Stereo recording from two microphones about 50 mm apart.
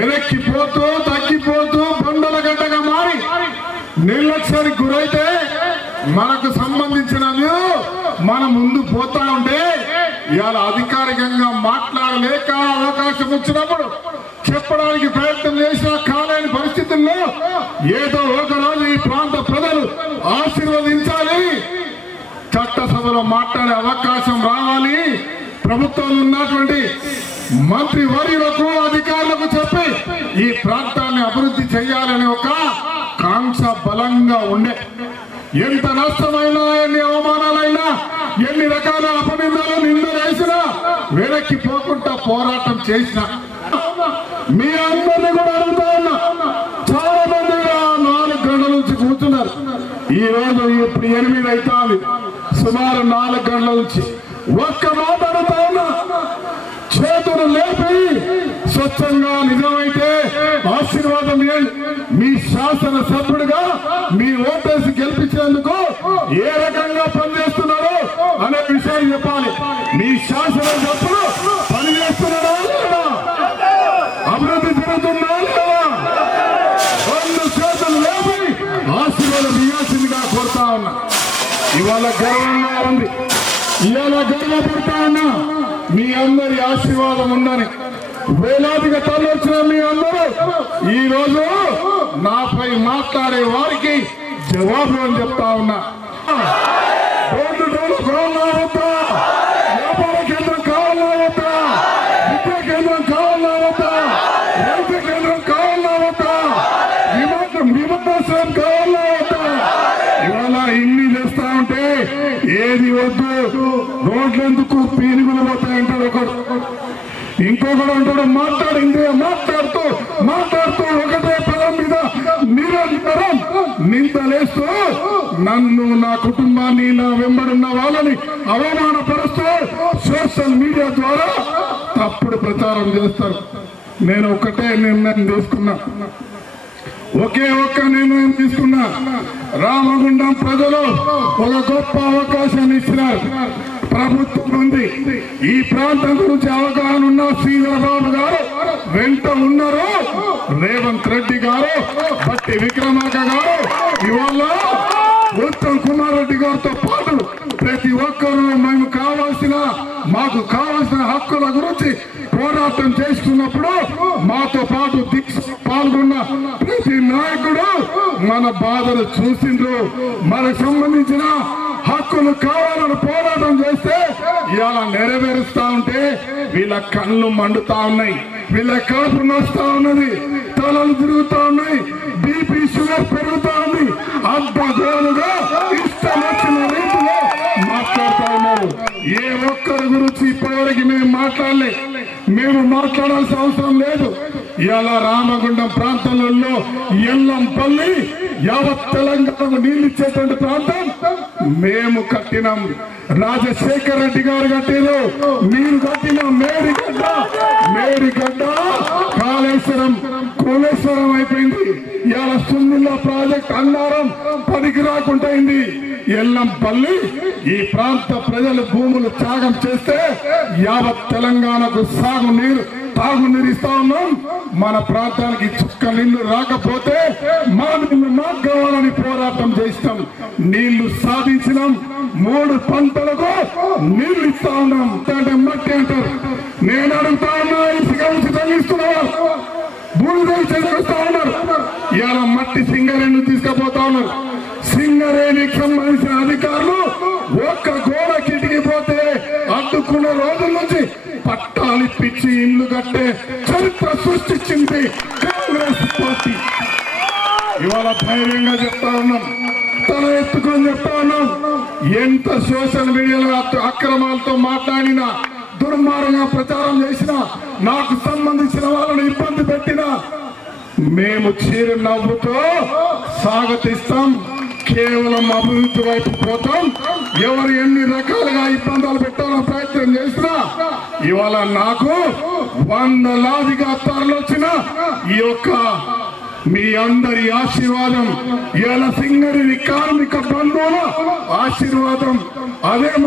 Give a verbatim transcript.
వెనక్కిపోతూ తగ్గిపోతూ బండల గడ్డగా మారి నిర్లక్ష్యానికి గురైతే మనకు సంబంధించిన మన ముందు పోతా ఉంటే ఇవాళ అధికారికంగా మాట్లాడలేక అవకాశం వచ్చినప్పుడు చెప్పడానికి ప్రయత్నం చేసినా కాలేని పరిస్థితుల్లో ఏదో ఒక రోజు ఈ ప్రాంత ప్రజలు ఆశీర్వదించాలి, చట్టసభలో మాట్లాడే అవకాశం రావాలి, ప్రభుత్వంలో ఉన్నటువంటి మంత్రి వర్యులకు అధికారులకు చెప్పి ఈ ప్రాంతాన్ని అభివృద్ధి చేయాలనే ఒక కాంక్ష బలంగా ఉండే. ఎంత నష్టమైనా, ఎన్ని అవమానాలైనా, ఎన్ని రకాల అపనిందలు నిందలేసినా వెనక్కి పోకుండా పోరాటం చేసిన మీ అందరినీ కూడా అడుగుతా ఉన్నా. చాలా మంది నాలుగు గంటల నుంచి కూర్చున్నారు. ఈ రోజు ఇప్పుడు ఎనిమిది అవుతుంది, సుమారు నాలుగు గంటల నుంచి ఒక్క మాట అడుగుతా ఉన్నా. చేతులు లేపి స్వచ్ఛంగా నిజమైతే ఆశీర్వాదం మీ శాసన సభ్యుడిగా మీ ఓటేసి గెలిపించేందుకు ఏ రకంగా పనిచేస్తున్నారో అనే విషయం చెప్పాలి. మీ శాసన సభ్యుడు పనిచేస్తున్నాడా లేదా, అభివృద్ధి జరుగుతుందా లేదా, రెండు చేతులు లేపి ఆశీర్వాదం ఇవ్వాల్సిందిగా కోరుతా ఉన్నా. ఇవాళ గర్వంగా ఉంది, ఇవాళ గర్వపడతా ఉన్నా. మీ అందరి ఆశీర్వాదం ఉందని వేలాదిగా తరలివచ్చిన మీ అందరూ ఈ రోజు నాపై మాట్లాడే వారికి జవాబు అని చెప్తా ఉన్నా. రోడ్డు డోలు కావాలా వద్దా, వ్యాపార కేంద్రం కావాలా వద్దా, విద్యా కేంద్రం కావాలా వద్దా, రైతు కేంద్రం కావాలా వద్దా, విమానం విమానాశ్రయం కావాలా వద్దా, ఇవాళ ఇన్ని చేస్తా ఉంటే ఏది వద్దు, రోడ్లెందుకు పీనుగులు పోతాయంటాడు ఒకడు, ఇంకొకడు అంటాడు మాట్లాడింది మాట్లాడుతూ మాట్లాడుతూ ఒకటే పదం మీద నిరంతరం నిందలేస్తూ నన్ను, నా కుటుంబాన్ని, నా వెంబడున్న వాళ్ళని అవమానపరుస్తూ సోషల్ మీడియా ద్వారా తప్పుడు ప్రచారం చేస్తారు. నేను ఒకటే నిర్ణయం తీసుకున్నా, ఒకే ఒక్క నిర్ణయం తీసుకున్నా. రామగుండం ప్రజలు ఒక గొప్ప అవకాశాన్ని ఇచ్చినారు. ప్రభుత్వం ఉంది, ఈ ప్రాంతం గురించి అవగాహన ఉన్న శ్రీధరబాబు గారు వెంట ఉన్నారు, రేవంత్ రెడ్డి గారు, బట్టి విక్రమార్క గారు, ఇవాళ ఉత్తమ్ కుమార్ రెడ్డి గారితో పాటు ప్రతి ఒక్కరూ మేము కావాల్సిన మాకు కావాల్సిన హక్కుల గురించి పోరాటం చేస్తున్నప్పుడు మాతో పాటు పాల్గొన్న ప్రతి నాయకుడు మన బాధలు చూసిండ్రు. మనకు సంబంధించిన హక్కులు కావాలని పోరాటం చేస్తే ఇలా నెరవేరుస్తా ఉంటే వీళ్ళ కళ్ళు మండుతా ఉన్నాయి, వీళ్ళ కడుపు నొస్తా ఉన్నది, తలలు తిరుగుతా ఉన్నాయి, బీపీ షుగర్ పెరుగుతా ఉంది, అడ్డగోలుగా ఇష్టం వచ్చిన రీతిలో మాట్లాడుతా ఉన్నారు. ఏ ఒక్కరి గురించి ఇప్పటివరకు మేము మాట్లాడలే, మేము మాట్లాడాల్సిన అవసరం లేదు. ఇలా రామగుండం ప్రాంతంలో ఎల్లంపల్లి యావత్ తెలంగాణకు నీళ్ళు ఇచ్చేటువంటి ప్రాంతం మేము కట్టినాం. రాజశేఖర రెడ్డి గారు కట్టిరు, మీరు కట్టిన మేడిగడ్డ మేడిగడ్డ కాళేశ్వరం కోలేశ్వరం అయిపోయింది. ఇలా సున్నిల్ల ప్రాజెక్ట్ అన్నారం పనికి రాకుండా అయింది. ఎల్లంపల్లి ఈ ప్రాంత ప్రజలు భూములు త్యాగం చేస్తే యావత్ తెలంగాణకు సాగు నీరు తాగునీరు ఇస్తా ఉన్నాం. మన ప్రాంతానికి చుక్క నీళ్లు రాకపోతే మా నీళ్లు మాకు కావాలని పోరాటం చేస్తాం. నీళ్లు సాధించినాం, మూడు పంటలకు నీళ్లు ఇస్తా ఉన్నాం. అంటే మట్టి అంటారు, నేను అడుగుతా ఉన్నా, ఇసుక నుంచి తగ్గిస్తున్నావా, భూమి చేస్తా ఉన్నారు. ఇలా మట్టి సింగరేణి తీసుకుపోతా ఉన్నారు. సింగరేణికి సంబంధించిన అధికారులు ఒక్క గోడ కిటికి పోతే అడ్డుకున్న రోజుల నుంచి పట్టాలు ఇప్పించి ఇల్లు కట్టే చరిత్ర సృష్టించింది కాంగ్రెస్ పార్టీ. ఇవాళ ధైర్యంగా చెప్తా ఉన్నాం, తల ఎత్తుకొని చెప్తా ఉన్నాం. ఎంత సోషల్ మీడియాలో అక్రమాలతో మాట్లాడినా, దుర్మార్గంగా ప్రచారం చేసినా, నాకు సంబంధించిన వాళ్ళని ఇబ్బంది పెట్టినా మేము చీర నవ్వుతో స్వాగతిస్తాం. కేవలం అభివృద్ధి వైపు పోతాం. ఎవరు ఎన్ని రకాలుగా ఇబ్బందులు పెట్టాలని ప్రయత్నం చేసినా ఇవాళ నాకు వందలాదిగా తరలొచ్చిన ఈ యొక్క మీ అందరి ఆశీర్వాదం, ఇవాళ సింగరేణి కార్మిక బంధువుల ఆశీర్వాదం, అదే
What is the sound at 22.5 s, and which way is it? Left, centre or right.
A man's voice, left.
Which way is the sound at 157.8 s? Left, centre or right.
Left.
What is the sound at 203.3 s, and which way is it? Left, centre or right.
A man's voice, left.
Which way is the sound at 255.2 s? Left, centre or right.
Centre.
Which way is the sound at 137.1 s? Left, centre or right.
Centre.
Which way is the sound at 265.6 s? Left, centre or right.
Left.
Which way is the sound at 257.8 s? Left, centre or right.
Left.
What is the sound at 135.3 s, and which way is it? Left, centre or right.
Speech, left.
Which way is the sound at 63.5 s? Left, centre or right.
Left.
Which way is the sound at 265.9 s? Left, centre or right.
Left.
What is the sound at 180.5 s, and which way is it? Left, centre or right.
Music, left.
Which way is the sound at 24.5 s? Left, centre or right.
Left.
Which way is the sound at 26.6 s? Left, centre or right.
Left.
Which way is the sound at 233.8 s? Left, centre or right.
Left.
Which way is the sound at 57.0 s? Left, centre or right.
Left.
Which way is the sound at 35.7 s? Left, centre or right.
Left.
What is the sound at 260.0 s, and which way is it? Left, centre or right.
A man's voice, left.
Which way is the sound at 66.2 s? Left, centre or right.
Left.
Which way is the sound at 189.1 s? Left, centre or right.
Left.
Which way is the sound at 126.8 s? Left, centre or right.
Left.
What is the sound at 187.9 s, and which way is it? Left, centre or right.
Run, left.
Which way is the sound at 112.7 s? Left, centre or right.
Left.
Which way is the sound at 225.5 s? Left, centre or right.
Left.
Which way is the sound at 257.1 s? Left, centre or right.
Left.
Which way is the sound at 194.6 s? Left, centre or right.
Left.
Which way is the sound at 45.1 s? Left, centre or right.
Left.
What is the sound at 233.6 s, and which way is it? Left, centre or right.
Speech, left.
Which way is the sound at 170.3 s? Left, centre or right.
Left.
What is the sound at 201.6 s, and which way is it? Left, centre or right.
A man's voice, left.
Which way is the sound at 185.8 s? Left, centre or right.
Left.